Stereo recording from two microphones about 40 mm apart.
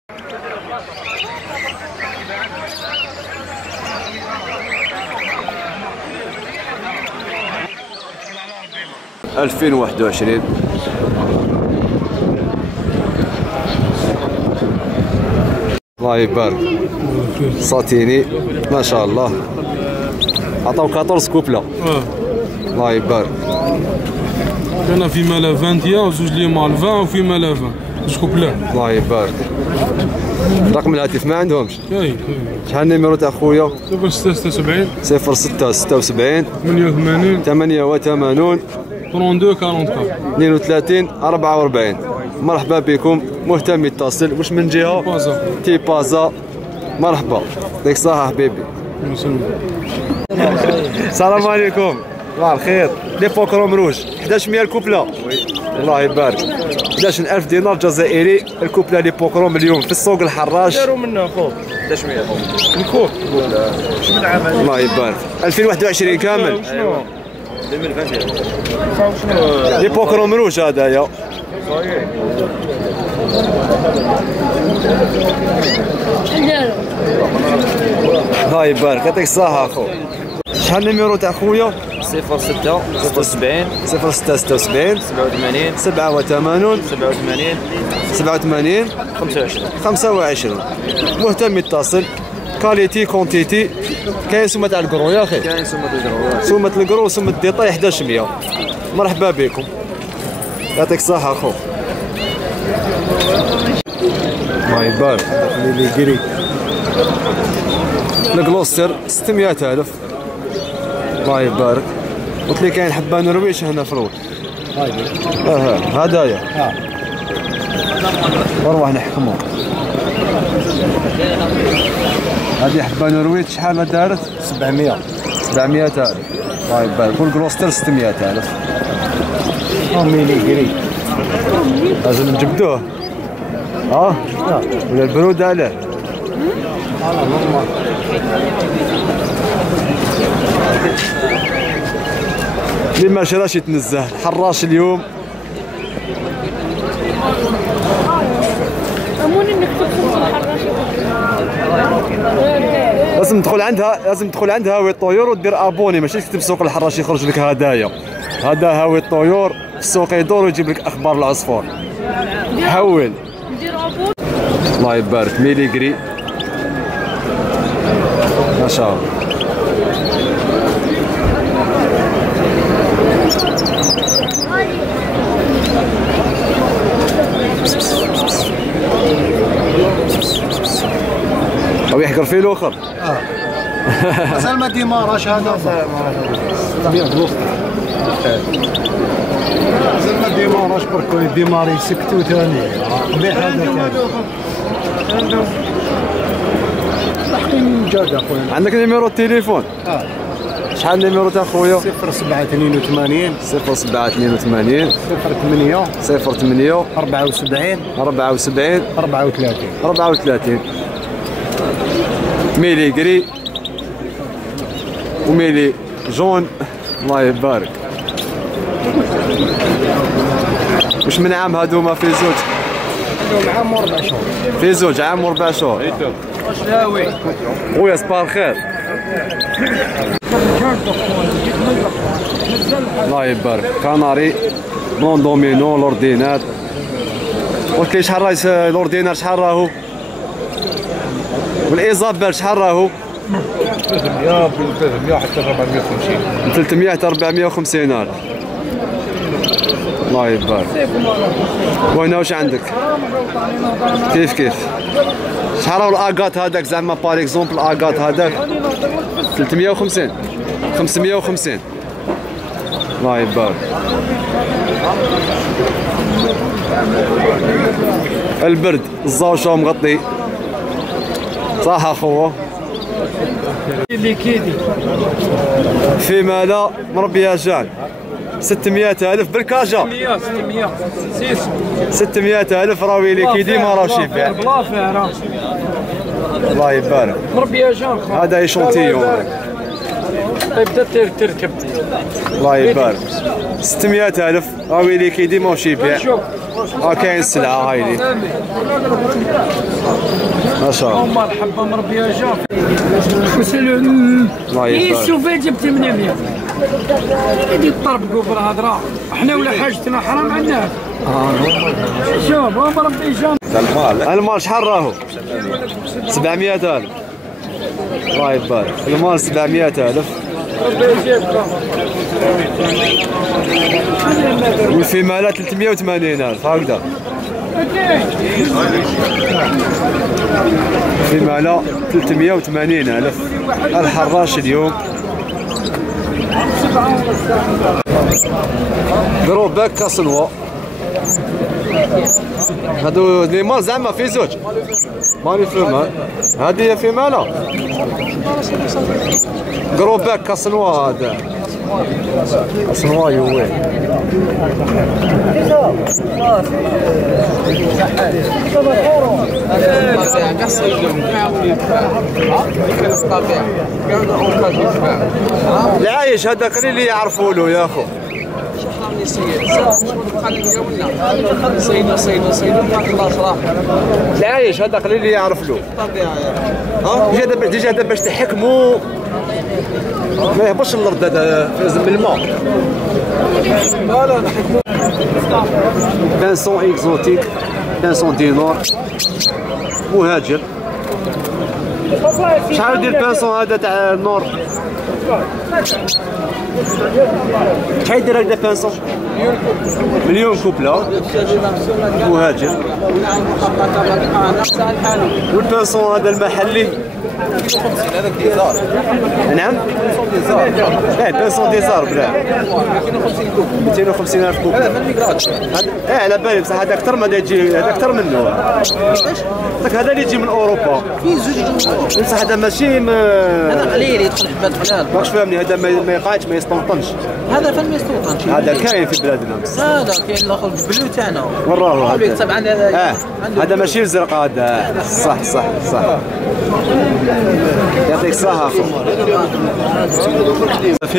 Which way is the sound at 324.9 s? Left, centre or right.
Centre.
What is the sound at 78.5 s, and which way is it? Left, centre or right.
A man's voice, centre.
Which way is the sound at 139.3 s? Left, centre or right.
Right.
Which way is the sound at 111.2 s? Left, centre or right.
Centre.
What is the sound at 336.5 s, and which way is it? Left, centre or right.
Speech, right.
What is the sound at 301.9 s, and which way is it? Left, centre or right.
Speech, left.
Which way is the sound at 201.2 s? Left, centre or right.
Right.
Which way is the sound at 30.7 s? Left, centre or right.
Centre.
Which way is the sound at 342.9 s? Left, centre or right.
Centre.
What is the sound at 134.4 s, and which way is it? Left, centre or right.
Speech, right.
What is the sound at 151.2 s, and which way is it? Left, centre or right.
Clip-clop, centre.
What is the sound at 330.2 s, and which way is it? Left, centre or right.
Speech, right.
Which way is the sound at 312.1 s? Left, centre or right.
Right.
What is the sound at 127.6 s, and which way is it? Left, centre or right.
Speech, centre.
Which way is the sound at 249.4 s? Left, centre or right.
Right.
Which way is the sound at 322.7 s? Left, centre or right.
Centre.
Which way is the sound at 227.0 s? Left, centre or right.
Centre.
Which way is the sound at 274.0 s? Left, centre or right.
Centre.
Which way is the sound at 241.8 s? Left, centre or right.
Centre.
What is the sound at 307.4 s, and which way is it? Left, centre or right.
A man's voice, right.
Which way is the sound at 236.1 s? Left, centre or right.
Right.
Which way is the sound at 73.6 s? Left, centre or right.
Right.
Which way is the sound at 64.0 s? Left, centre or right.
Centre.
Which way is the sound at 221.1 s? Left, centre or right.
Centre.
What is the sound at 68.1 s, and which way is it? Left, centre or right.
A man's voice, centre.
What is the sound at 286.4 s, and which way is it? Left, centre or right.
Speech, centre.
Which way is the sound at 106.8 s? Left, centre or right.
Right.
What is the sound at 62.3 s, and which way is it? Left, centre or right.
A man's voice, centre.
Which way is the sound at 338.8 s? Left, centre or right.
Centre.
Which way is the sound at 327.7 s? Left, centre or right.
Right.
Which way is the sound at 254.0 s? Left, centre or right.
Centre.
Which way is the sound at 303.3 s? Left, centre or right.
Right.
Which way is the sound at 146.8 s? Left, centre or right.
Centre.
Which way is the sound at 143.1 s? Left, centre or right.
Centre.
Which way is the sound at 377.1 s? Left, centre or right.
Centre.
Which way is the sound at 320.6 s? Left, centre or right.
Right.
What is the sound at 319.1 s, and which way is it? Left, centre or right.
Speech, centre.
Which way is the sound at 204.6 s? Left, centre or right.
Centre.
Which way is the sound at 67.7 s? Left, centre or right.
Centre.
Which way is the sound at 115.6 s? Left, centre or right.
Right.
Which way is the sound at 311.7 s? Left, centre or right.
Centre.